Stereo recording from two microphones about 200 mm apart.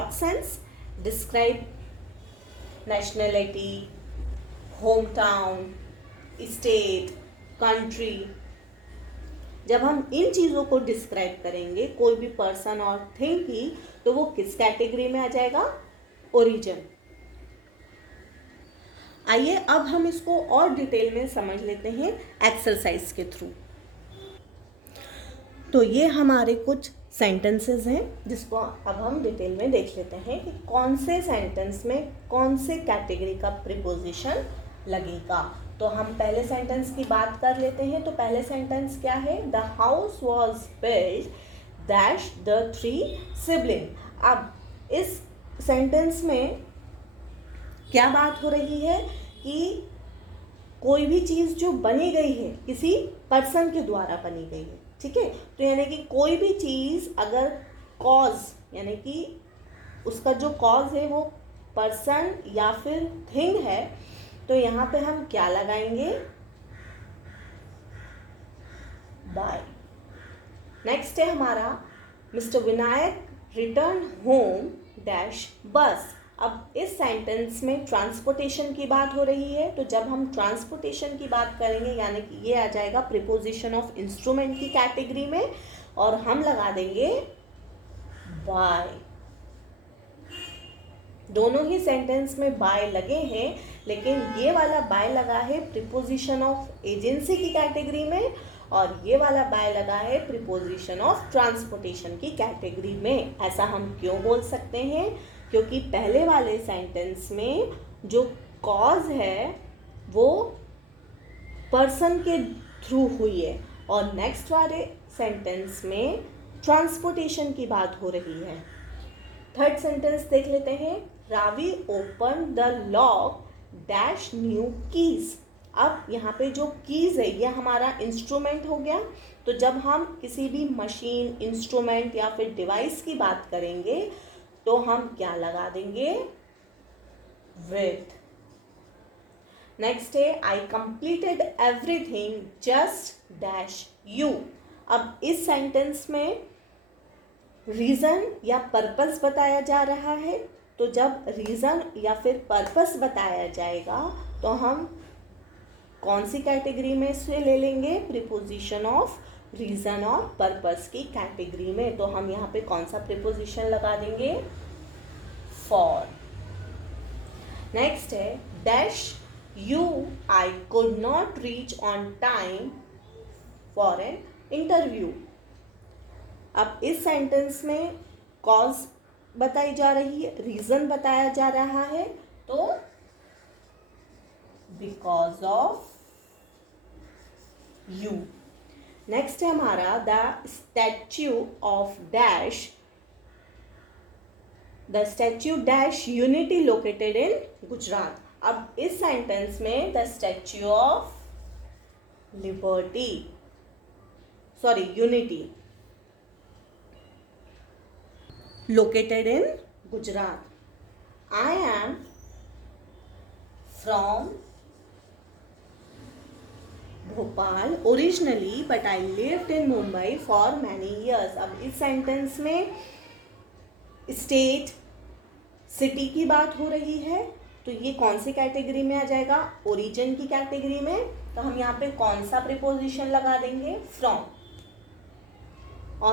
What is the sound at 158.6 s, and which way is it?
A woman's voice, 35° right (ahead or behind).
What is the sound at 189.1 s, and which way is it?
A woman's voice, 45° right (ahead or behind).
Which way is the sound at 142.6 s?
40° right (ahead or behind).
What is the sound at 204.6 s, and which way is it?
A woman's voice, 45° right (ahead or behind).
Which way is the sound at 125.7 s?
40° right (ahead or behind).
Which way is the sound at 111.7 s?
35° right (ahead or behind).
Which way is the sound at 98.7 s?
40° right (ahead or behind).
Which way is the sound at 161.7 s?
35° right (ahead or behind).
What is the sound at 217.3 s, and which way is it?
A woman's voice, 50° right (ahead or behind).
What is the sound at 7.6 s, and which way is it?
A woman's voice, 50° right (ahead or behind).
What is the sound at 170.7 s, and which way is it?
A woman's voice, 35° right (ahead or behind).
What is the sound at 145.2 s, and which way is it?
A woman's voice, 45° right (ahead or behind).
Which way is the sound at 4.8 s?
30° right (ahead or behind).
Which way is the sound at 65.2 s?
50° right (ahead or behind).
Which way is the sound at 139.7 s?
45° right (ahead or behind).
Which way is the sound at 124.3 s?
Centre (ahead or behind).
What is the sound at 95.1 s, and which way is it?
A woman's voice, 50° right (ahead or behind).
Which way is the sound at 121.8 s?
40° right (ahead or behind).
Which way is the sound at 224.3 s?
50° right (ahead or behind).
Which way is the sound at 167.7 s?
50° right (ahead or behind).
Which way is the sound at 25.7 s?
65° right (ahead or behind).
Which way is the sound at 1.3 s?
50° right (ahead or behind).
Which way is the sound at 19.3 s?
65° right (ahead or behind).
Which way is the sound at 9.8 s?
45° right (ahead or behind).